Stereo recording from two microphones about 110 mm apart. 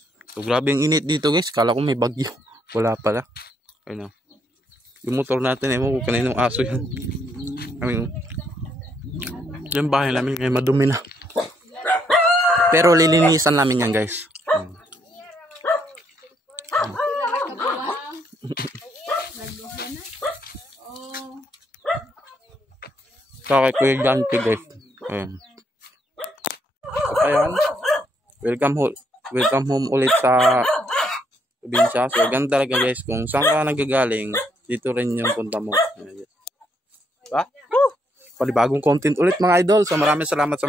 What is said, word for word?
So grabe ang init dito guys. Kala ko may bagyo. Wala pala. Ayun o. Yung motor natin, ewan ko kaninong aso yan. Ayun. Yung bahay namin kaya madumi na. Pero lilinisan namin yan guys. Ayun. Kaya Kuya Ganti guys. Ayun. So ayan. Welcome home. Welcome home ulit sa probinsya. So ganda talaga guys. Kung saan ka nagagaling, dito rin yung punta mo. Diba? Panibagong content ulit mga idol. So maraming salamat sa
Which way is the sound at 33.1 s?
25° right (ahead or behind).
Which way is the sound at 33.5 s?
15° right (ahead or behind).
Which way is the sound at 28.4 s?
15° right (ahead or behind).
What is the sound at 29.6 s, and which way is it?
Speech, 35° right (ahead or behind).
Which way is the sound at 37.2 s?
5° left (ahead or behind).